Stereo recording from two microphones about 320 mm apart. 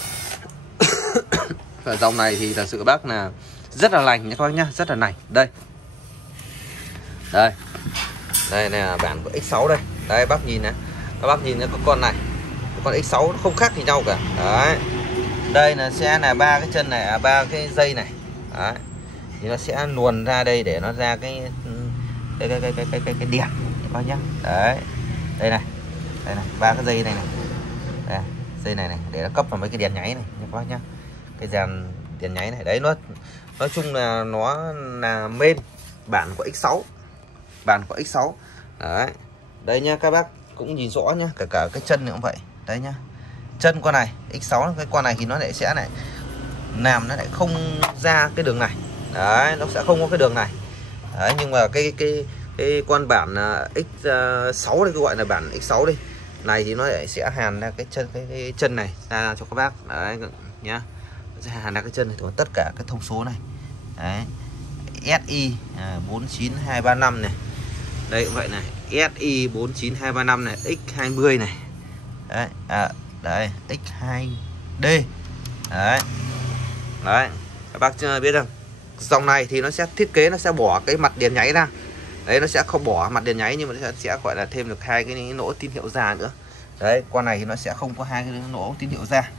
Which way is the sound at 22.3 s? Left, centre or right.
Centre.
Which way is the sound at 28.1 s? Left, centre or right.
Centre.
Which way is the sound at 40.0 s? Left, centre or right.
Centre.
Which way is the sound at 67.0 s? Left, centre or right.
Centre.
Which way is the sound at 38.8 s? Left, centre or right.
Centre.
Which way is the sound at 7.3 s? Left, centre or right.
Centre.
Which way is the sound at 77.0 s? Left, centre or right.
Centre.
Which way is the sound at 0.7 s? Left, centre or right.
Centre.